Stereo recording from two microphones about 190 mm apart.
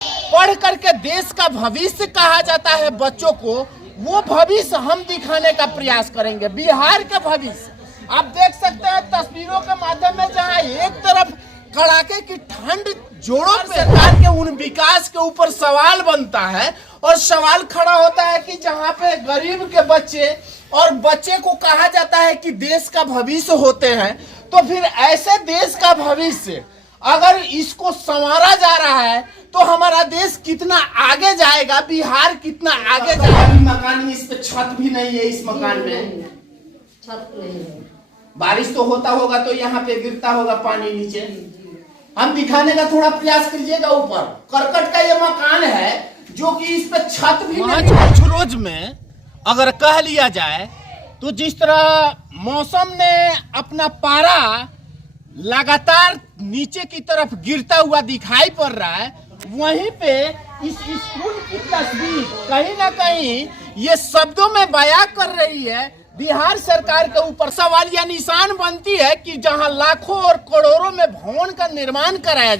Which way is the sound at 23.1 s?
15° right (ahead or behind).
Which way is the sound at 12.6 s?
5° right (ahead or behind).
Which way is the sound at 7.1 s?
15° right (ahead or behind).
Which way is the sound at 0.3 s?
Centre (ahead or behind).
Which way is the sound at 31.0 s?
5° right (ahead or behind).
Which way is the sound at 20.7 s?
30° right (ahead or behind).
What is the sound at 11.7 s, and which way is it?
A man's voice, 20° right (ahead or behind).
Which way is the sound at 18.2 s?
Centre (ahead or behind).